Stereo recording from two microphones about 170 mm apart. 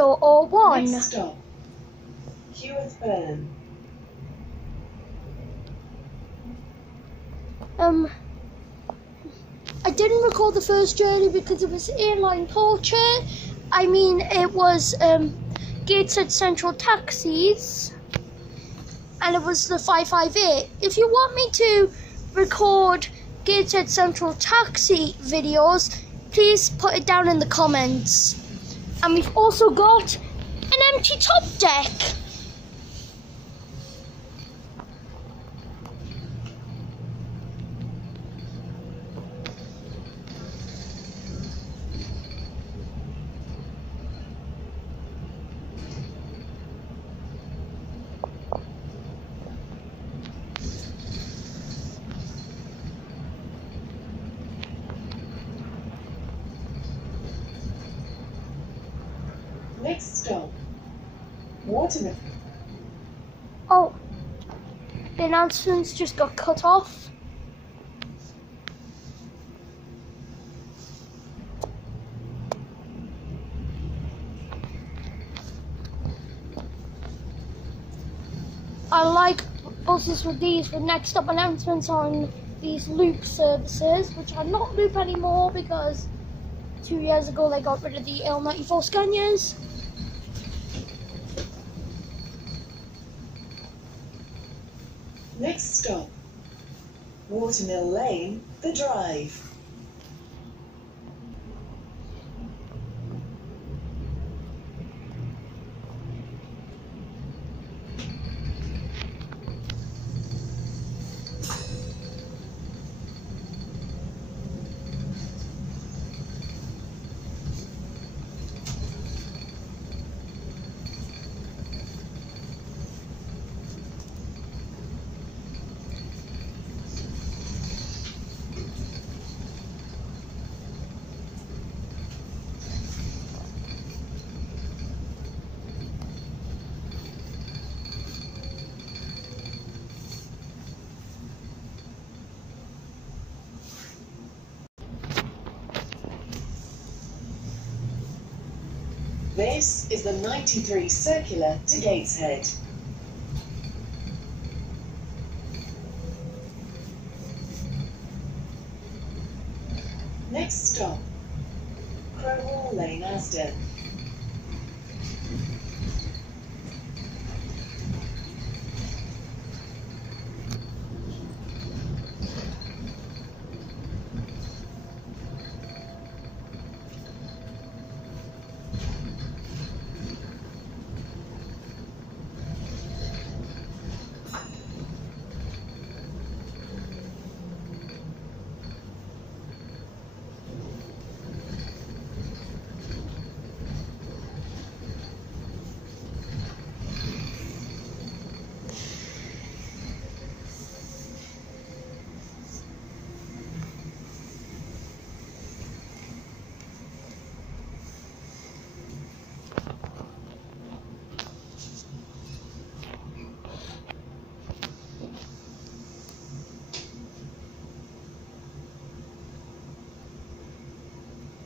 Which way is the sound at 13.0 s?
15° right (ahead or behind).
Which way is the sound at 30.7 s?
30° left (ahead or behind).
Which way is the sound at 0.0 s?
Centre (ahead or behind).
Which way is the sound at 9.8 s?
30° right (ahead or behind).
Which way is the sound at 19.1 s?
5° right (ahead or behind).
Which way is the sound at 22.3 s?
Centre (ahead or behind).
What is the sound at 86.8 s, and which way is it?
A child's voice, 15° right (ahead or behind).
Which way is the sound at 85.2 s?
15° left (ahead or behind).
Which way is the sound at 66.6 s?
25° left (ahead or behind).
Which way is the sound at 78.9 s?
10° right (ahead or behind).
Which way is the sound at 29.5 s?
20° left (ahead or behind).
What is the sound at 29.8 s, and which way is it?
Speech, 40° left (ahead or behind).